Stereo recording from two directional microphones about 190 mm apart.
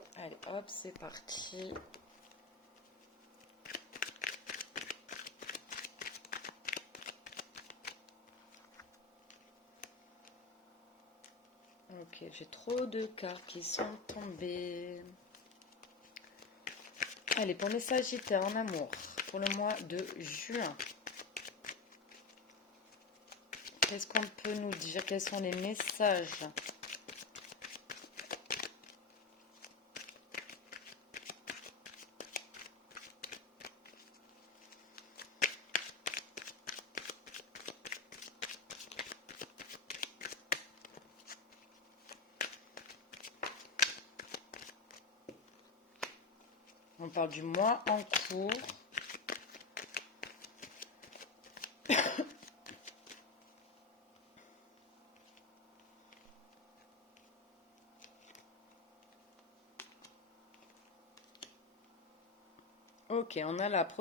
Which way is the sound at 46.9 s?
45° left (ahead or behind).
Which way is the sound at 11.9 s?
40° left (ahead or behind).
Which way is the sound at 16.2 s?
45° left (ahead or behind).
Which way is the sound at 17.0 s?
45° left (ahead or behind).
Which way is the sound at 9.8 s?
60° left (ahead or behind).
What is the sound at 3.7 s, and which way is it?
Shuffling cards, 45° left (ahead or behind).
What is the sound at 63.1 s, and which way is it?
Speech, 35° left (ahead or behind).